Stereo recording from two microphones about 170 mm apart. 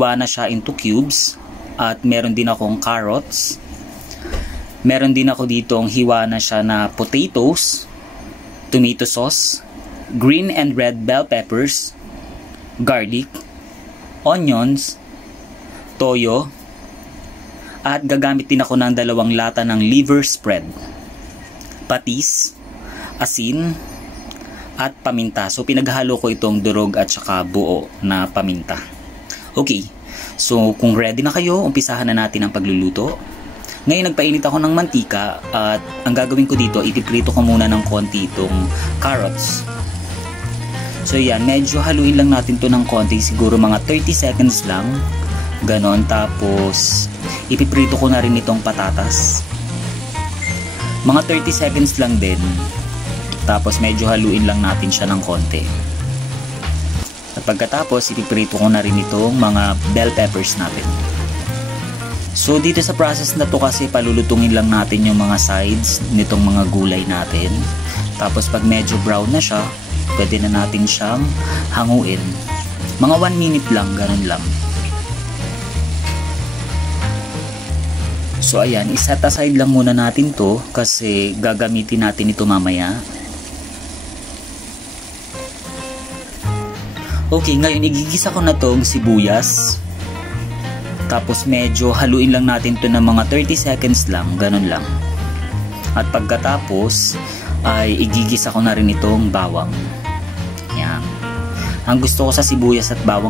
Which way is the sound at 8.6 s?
20° right (ahead or behind).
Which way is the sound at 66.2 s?
20° right (ahead or behind).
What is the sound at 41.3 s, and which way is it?
Speech, 15° right (ahead or behind).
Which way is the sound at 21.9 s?
20° right (ahead or behind).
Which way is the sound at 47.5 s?
15° right (ahead or behind).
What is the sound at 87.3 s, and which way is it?
Speech, 25° right (ahead or behind).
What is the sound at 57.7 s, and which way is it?
Speech, 5° right (ahead or behind).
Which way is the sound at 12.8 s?
15° right (ahead or behind).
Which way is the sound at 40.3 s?
Centre (ahead or behind).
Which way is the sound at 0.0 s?
15° right (ahead or behind).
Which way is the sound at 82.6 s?
20° right (ahead or behind).